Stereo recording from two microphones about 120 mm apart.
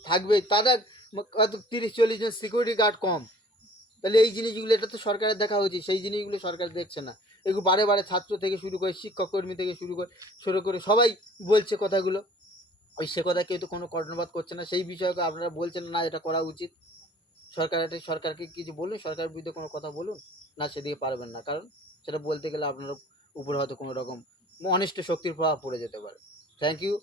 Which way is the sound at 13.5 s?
40° left (ahead or behind).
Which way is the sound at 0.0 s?
40° left (ahead or behind).